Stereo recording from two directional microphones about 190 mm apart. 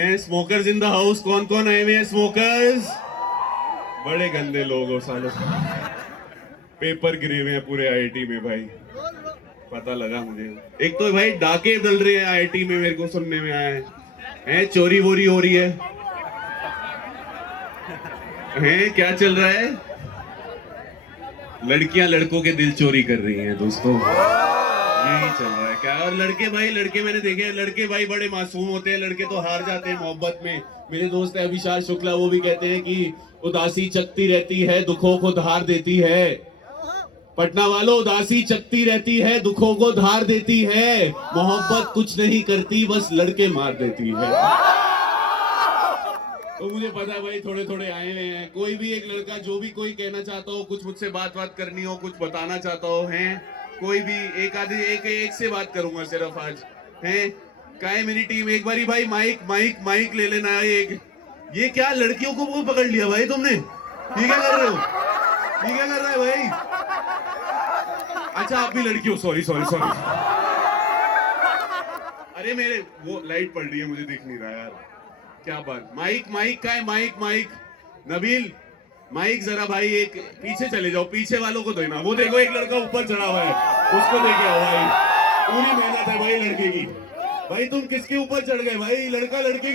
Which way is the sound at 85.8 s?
15° right (ahead or behind).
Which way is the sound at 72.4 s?
30° right (ahead or behind).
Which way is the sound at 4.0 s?
40° right (ahead or behind).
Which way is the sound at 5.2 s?
60° right (ahead or behind).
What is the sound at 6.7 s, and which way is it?
Speech, 50° right (ahead or behind).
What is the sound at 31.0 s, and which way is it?
Speech, 25° right (ahead or behind).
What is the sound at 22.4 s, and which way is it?
Speech, 55° right (ahead or behind).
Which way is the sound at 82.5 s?
15° right (ahead or behind).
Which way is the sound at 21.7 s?
60° right (ahead or behind).